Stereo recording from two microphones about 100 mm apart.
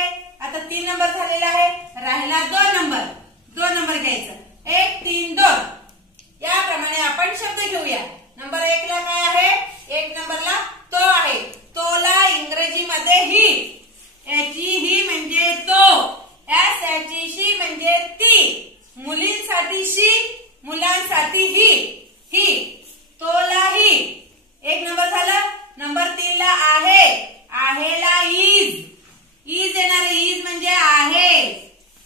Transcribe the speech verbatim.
आता तीन नंबर झालेला आहे, राहिला दोन नंबर. दोन नंबर घ्यायचं. एक तीन दोन याप्रमाणे आपण शब्द घेऊया. नंबर एक ला काय आहे? एक नंबरला तो आहे. तोला इंग्रजीमध्ये ही. याची ही म्हणजे तो. एस याची शी म्हणजे ती. मुलींसाठी शी, मुलांसाठी ही. ही तोला ही. एक नंबर झालं. नंबर तीन ला आहे. आहेला इज. इज येणार. इज म्हणजे आहे.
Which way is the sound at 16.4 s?
15° right (ahead or behind).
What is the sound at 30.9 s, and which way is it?
Speech, 15° right (ahead or behind).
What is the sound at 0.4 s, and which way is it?
A woman's voice, 20° right (ahead or behind).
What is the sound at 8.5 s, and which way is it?
A woman's voice, 20° right (ahead or behind).